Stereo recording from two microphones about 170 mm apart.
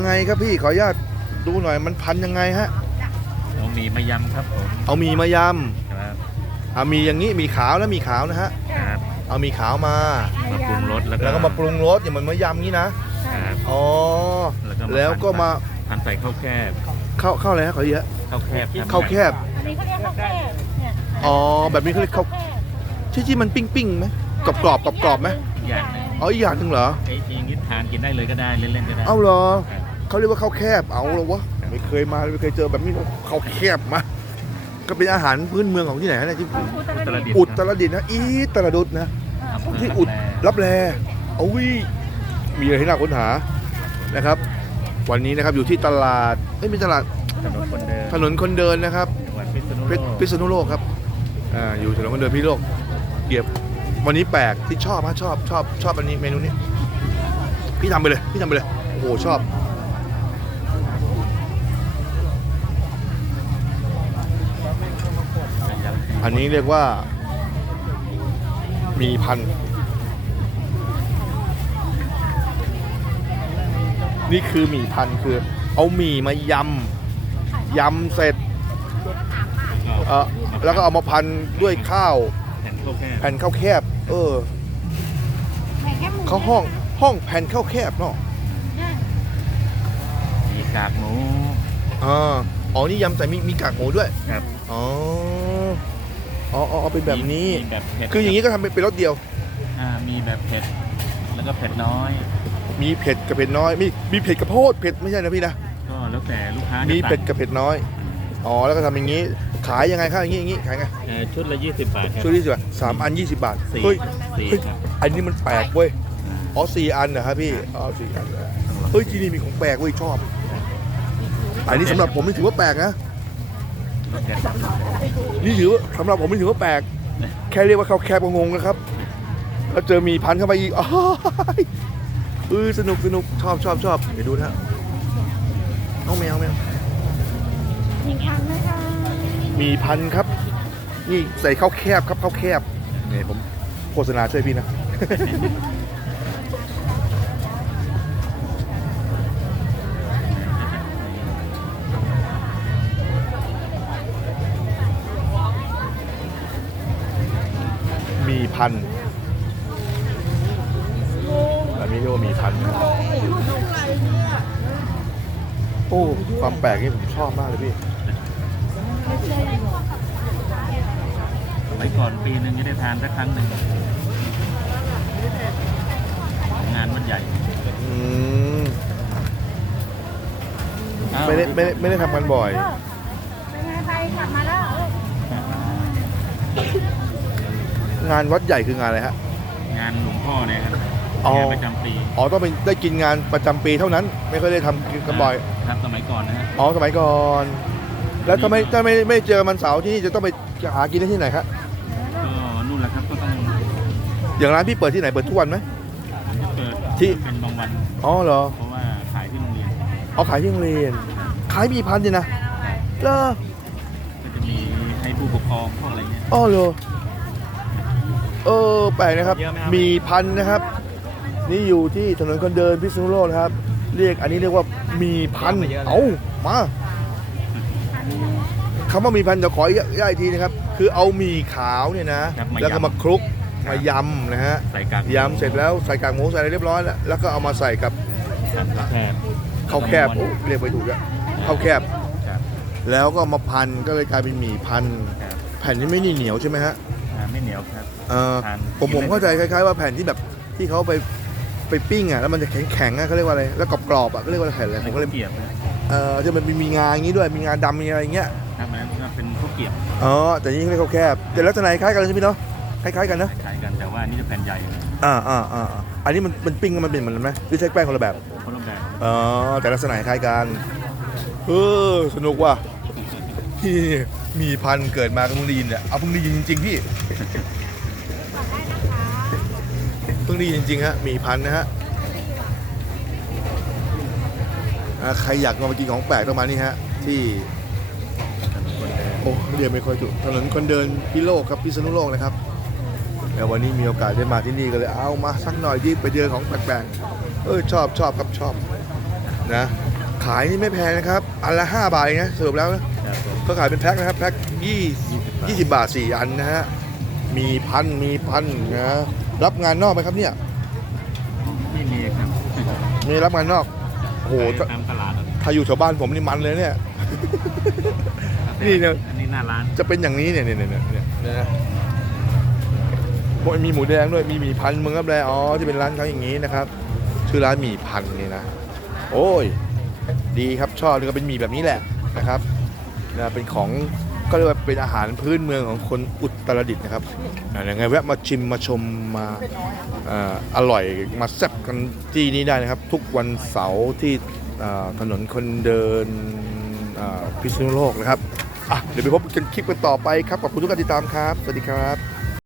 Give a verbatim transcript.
ไงครับพี่ขออนุญาตดูหน่อยมันพันยังไงฮะเอามีมายำครับผมเอามีมายำครับเอามีอย่างนี้มีขาวแล้วมีขาวนะฮะครับเอามีขาวมามาปรุงรสแล้วก็มาปรุงรสอย่างมันมายำงี้นะครับอ๋อแล้วก็มาหั่นใส่ข้าวแคบข้าวข้าวอะไรฮะขอเยอะข้าวแคบข้าวแคบอันนี้เขาเรียกข้าวแคบอ๋อแบบนี้เขาเรียกข้าวที่ที่มันปิ้งปิ้งไหมกรอบกรอบกรอบกรอบไหมอย่างนึงอ๋ออีกอย่างนึงเหรอไอ้ที่นี้ทานกินได้เลยก็ได้เล่นๆก็ได้เอาเหรอเขาเรียกว่าข้าวแคบเอาเหรอวะไม่เคยมาไม่เคยเจอแบบนี้ข้าวแคบมาก็เป็นอาหารพื้นเมืองของที่ไหนนะที่อุตรดิตถ์นะอีตรดุษนะที่อุตรับแลโอ้ยมีอะไรให้น่าค้นหานะครับวันนี้นะครับอยู่ที่ตลาดไม่มีตลาดถนนคนเดินถนนคนเดินนะครับพิษณุโลกครับอ่าอยู่ถนนคนเดินพิษณุโลกเกียบวันนี้แปลกที่ชอบฮะชอบชอบชอบอันนี้เมนูนี้พี่ทำไปเลยพี่ทำไปเลยโอ้โหชอบอันนี้เรียกว่ามีพันนี่คือหมี่พันคือเอาหมี่มายำยำเสร็จเออแล้วก็เอามาพันด้วยข้าวแผ่นข้าวแคบเออเขาห้องห้องแผ่นข้าวแคบเนาะมีกากหมูอ๋ออ๋อนี่ยำใส่มีมีกากหมูด้วยครับอ๋ออ๋ออ๋อเป็นแบบนี้คืออย่างนี้ก็ทำเป็นรสเดียวอ่ามีแบบเผ็ดแล้วก็เผ็ดน้อยมีเผ็ดกับเผ็ดน้อยมีมีเผ็ดกับโพดเผ็ดไม่ใช่นะพี่นะก็แล้วแต่ลูกค้ามีเผ็ดกับเผ็ดน้อยอ๋อแล้วก็ทำอย่างนี้ขายยังไงครับอย่างนี้อย่างนี้ขายไงชุดละยี่สิบบาทชุดยี่สิบบาทสามอันยี่สิบบาทเฮ้ยอันนี้มันแปลกเว้ยอ๋อสี่อันนะครับพี่อ๋อสี่อันเฮ้ยที่นี่มีของแปลกเว้ยชอบอันนี้สำหรับผมนี่ถือว่าแปลกนะนี่ถือว่าสำหรับผมนี่ถือว่าแปลกแค่เรียกว่าข้าวแคบก็งงนะครับแล้วเจอมีพันเข้าไปอีกอ๋อเออสนุกสนุกชอบชอบชอบเดี๋ยวดูนะเอาแมวแมวมีพันนะคะมีพันครับนี่ใส่ข้าวแคบครับข้าวแคบนี่ผมโฆษณาช่วยพี่นะมีพันแบบนี้เรียกว่ามีพันโอ้ความแปลกนี่ผมชอบมากเลยพี่ไว้ก่อนปีหนึ่งจะได้ทานสักครั้งหนึ่งงานมันใหญ่ไม่ได้ไม่ได้ไม่ได้ทำกันบ่อย เป็นไงไปกลับมาแล้วงานวัดใหญ่คืองานอะไรฮะงานหลวงพ่อเนี่ยครับงานประจำปีอ๋อต้องเป็นได้กินงานประจำปีเท่านั้นไม่เคยได้ทำกันบ่อยครับสมัยก่อนนะฮะอ๋อสมัยก่อนแล้วถ้าไม่ถ้าไม่ไม่เจอมันเสาร์ที่นี่จะต้องไปหากินได้ที่ไหนครับก็นู่นแหละครับก็ต้องอย่างร้านพี่เปิดที่ไหนเปิดทุกวันไหมเปิดที่เป็นบางวันอ๋อเหรอเพราะว่าขายที่โรงเรียนอ๋อขายที่โรงเรียนขายมีพันดินะเหรอก็จะมีให้ผู้ปกครองพวกอะไรเงี้ยอ๋อเหรอเออแปลกนะครับมีพันนะครับนี่อยู่ที่ถนนคนเดินพิษณุโลกครับเรียกอันนี้เรียกว่ามีพันเอามาคำว่ามีพันจะขอย้ายทีนะครับคือเอาหมี่ขาวเนี่ยนะแล้วก็มาคลุกมายำนะฮะยำเสร็จแล้วใส่กากหมูใส่อะไรเรียบร้อยแล้วแล้วก็เอามาใส่กับข้าวแคบโอ้เรียกไปถูกแล้วข้าวแคบแล้วก็มาพันก็เลยกลายเป็นหมี่พันแผ่นนี้ไม่เหนียวใช่ไหมฮะไม่เหนียวครับผมผมเข้าใจคล้ายๆว่าแผ่นที่แบบที่เขาไปไปปิ้งอ่ะแล้วมันจะแข็งๆอ่ะเขาเรียกว่าอะไรแล้วกรอบๆอ่ะเขาเรียกว่าแผ่นอะไรผมก็เลยเกียบเออจะมันมีงาอย่างนี้ด้วยมีงาดำมีอะไรอย่างเงี้ยครับมันเป็นข้าวเกียบอ๋อแต่นี่เขาเรียกข้าวแคบแต่ลักษณะคล้ายกันใช่ไหมเนาะคล้ายๆกันนะคล้ายกันแต่ว่านี่จะแผ่นใหญ่อ่าอ่าอ่าอันนี้มันมันปิ้งมันเป็นเหมือนกันไหมหรือใช้แป้งคนละแบบคนละแบบอ๋อแต่ลักษณะคล้ายกันเออสนุกว่ะที่มีพันเกิดมาเพิ่งได้ยินเนี่ยเอาเพิ่งได้ยินจริงๆพี่เพิ่งได้ยินจริงๆฮะมีพันนะฮะใครอยากมากินของแปลกต้องมานี่ฮะที่โอ้เรียกไม่ค่อยถูกถนนคนเดินพิโลกครับพิษณุโลกนะครับแล้ววันนี้มีโอกาสได้มาที่นี่ก็เลยเอามาสักหน่อยที่ไปเจอของแปลกๆเออชอบชอบครับชอบนะขายนี่ไม่แพงนะครับอันละห้าบาทนะสรุปแล้วก็ขายเป็นแพ็คนะครับแพ็คยี่ยี่สิบบาทสี่อันนะฮะมีพันมีพันนะรับงานนอกไหมครับเนี่ยไม่มีครับมีรับงานนอกโอ้โหตามตลาดถ้าอยู่แถวบ้านผมนี่มันเลยเนี่ยนี่เนี่ยอันนี้หน้าร้านจะเป็นอย่างนี้เนี่ยเนี่ยเนี่ยเนี่ยนะมีหมูแดงด้วยมีหมี่พันเมืองรับแลอ๋อที่เป็นร้านเขาอย่างนี้นะครับชื่อร้านหมี่พันนี่นะโอ้ยดีครับชอบเลยก็เป็นหมี่แบบนี้แหละนะครับนะเป็นของก็เรียกว่าเป็นอาหารพื้นเมืองของคนอุตรดิตถ์นะครับยังไงแวะมาชิมมาชมมาอร่อยมาแซ่บกันที่นี้ได้นะครับทุกวันเสาร์ที่ถนนคนเดินพิษณุโลกนะครับอ่ะเดี๋ยวไปพบกันคลิปกันต่อไปครับขอบคุณทุกการติดตามครับสวัสดีครับ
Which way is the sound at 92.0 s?
Centre (ahead or behind).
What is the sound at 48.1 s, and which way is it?
Speech, 5° left (ahead or behind).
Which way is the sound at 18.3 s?
25° left (ahead or behind).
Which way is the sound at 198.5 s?
5° left (ahead or behind).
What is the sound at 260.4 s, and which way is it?
Speech, 10° right (ahead or behind).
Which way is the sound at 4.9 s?
5° left (ahead or behind).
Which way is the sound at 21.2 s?
Centre (ahead or behind).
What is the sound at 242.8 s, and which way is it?
Speech, 20° right (ahead or behind).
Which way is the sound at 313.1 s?
15° right (ahead or behind).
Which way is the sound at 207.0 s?
5° left (ahead or behind).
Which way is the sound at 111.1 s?
45° left (ahead or behind).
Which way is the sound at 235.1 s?
10° right (ahead or behind).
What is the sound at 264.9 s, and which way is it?
Speech, 10° right (ahead or behind).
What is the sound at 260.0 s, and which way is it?
Speech, 5° left (ahead or behind).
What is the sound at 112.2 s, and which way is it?
Speech, centre (ahead or behind).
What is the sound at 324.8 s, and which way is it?
Speech, 5° left (ahead or behind).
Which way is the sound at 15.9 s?
25° left (ahead or behind).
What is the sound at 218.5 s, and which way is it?
Speech, 10° left (ahead or behind).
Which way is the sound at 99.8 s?
25° left (ahead or behind).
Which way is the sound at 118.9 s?
10° right (ahead or behind).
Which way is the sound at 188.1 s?
10° left (ahead or behind).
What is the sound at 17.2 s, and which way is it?
Speech, 5° left (ahead or behind).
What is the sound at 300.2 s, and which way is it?
Speech, 10° right (ahead or behind).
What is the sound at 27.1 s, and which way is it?
Speech, 30° left (ahead or behind).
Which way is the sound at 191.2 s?
15° left (ahead or behind).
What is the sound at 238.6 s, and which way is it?
Speech, 35° left (ahead or behind).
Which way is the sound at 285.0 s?
20° right (ahead or behind).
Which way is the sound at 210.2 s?
10° left (ahead or behind).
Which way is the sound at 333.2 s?
Centre (ahead or behind).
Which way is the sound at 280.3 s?
Centre (ahead or behind).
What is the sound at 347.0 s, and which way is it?
A man's voice, 10° left (ahead or behind).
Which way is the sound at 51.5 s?
15° right (ahead or behind).